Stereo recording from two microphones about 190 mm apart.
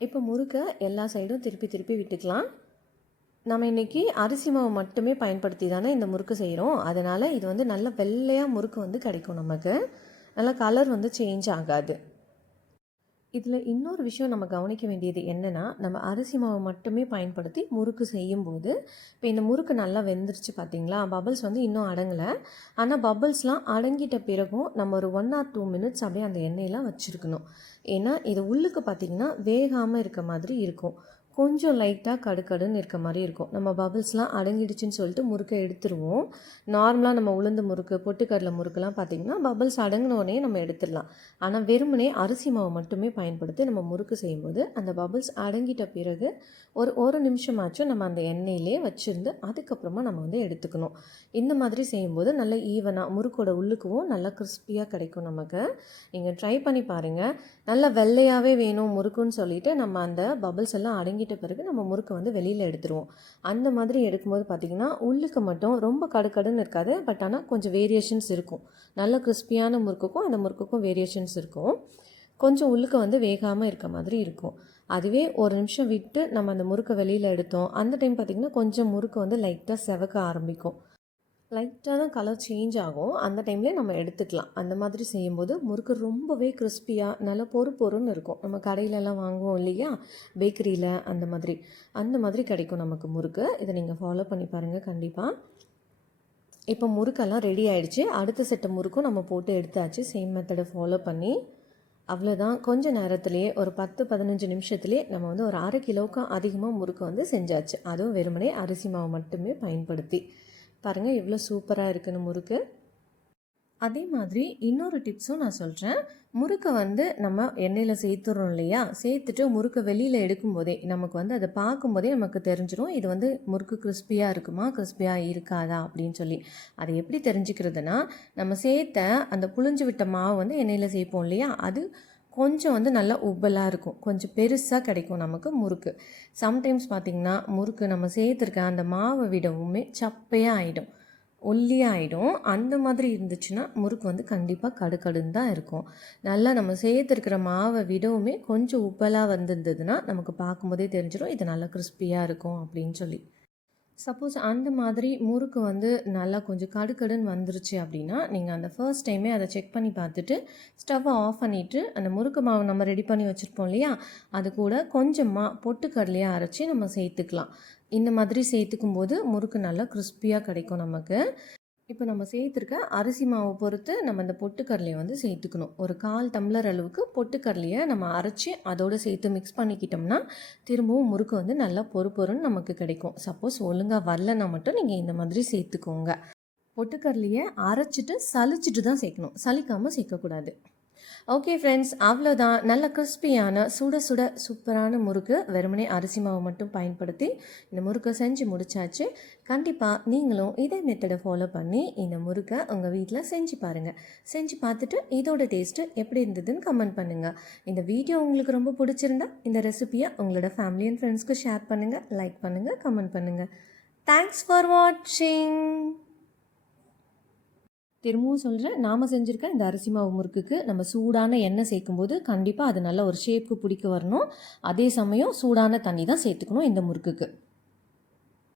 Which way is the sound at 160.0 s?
25° left (ahead or behind).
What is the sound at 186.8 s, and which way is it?
A woman's voice, 30° left (ahead or behind).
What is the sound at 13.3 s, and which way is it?
A woman's voice, 25° left (ahead or behind).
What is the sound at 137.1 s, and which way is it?
A woman's voice, 20° left (ahead or behind).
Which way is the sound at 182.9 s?
25° left (ahead or behind).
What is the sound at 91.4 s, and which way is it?
A woman's voice, 20° left (ahead or behind).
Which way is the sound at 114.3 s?
25° left (ahead or behind).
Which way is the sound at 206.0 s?
25° left (ahead or behind).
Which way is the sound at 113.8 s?
25° left (ahead or behind).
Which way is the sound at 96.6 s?
20° left (ahead or behind).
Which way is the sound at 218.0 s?
25° left (ahead or behind).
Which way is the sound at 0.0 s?
20° left (ahead or behind).